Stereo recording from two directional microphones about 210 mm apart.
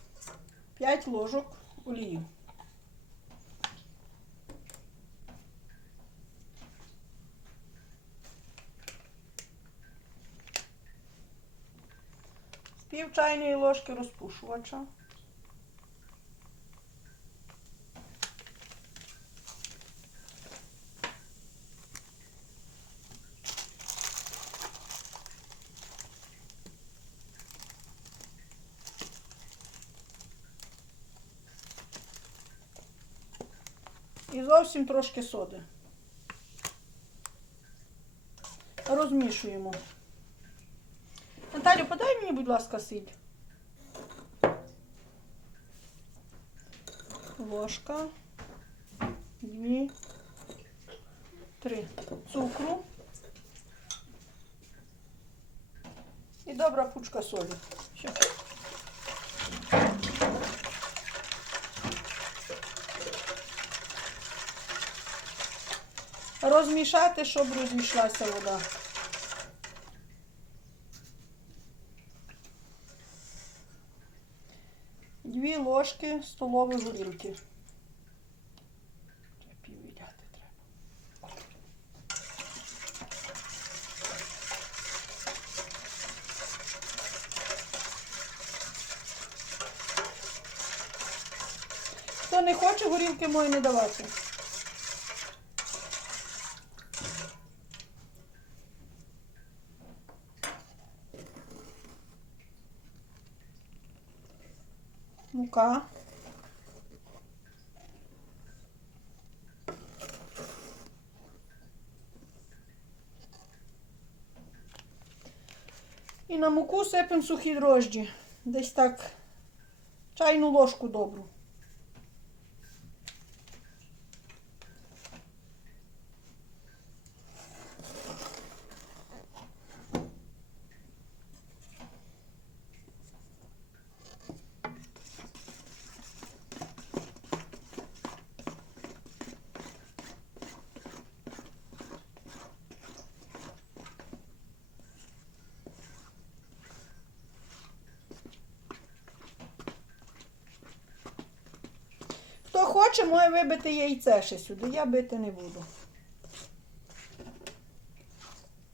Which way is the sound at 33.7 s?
Centre (ahead or behind).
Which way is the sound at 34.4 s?
10° right (ahead or behind).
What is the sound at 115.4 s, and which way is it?
Horse, 5° right (ahead or behind).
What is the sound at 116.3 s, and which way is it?
Speech, 20° right (ahead or behind).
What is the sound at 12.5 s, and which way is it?
Speech, 10° right (ahead or behind).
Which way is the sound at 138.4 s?
Centre (ahead or behind).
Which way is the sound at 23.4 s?
20° right (ahead or behind).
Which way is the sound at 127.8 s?
30° right (ahead or behind).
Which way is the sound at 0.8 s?
20° right (ahead or behind).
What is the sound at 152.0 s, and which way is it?
Speech, 15° right (ahead or behind).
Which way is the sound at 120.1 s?
20° right (ahead or behind).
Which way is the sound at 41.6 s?
5° left (ahead or behind).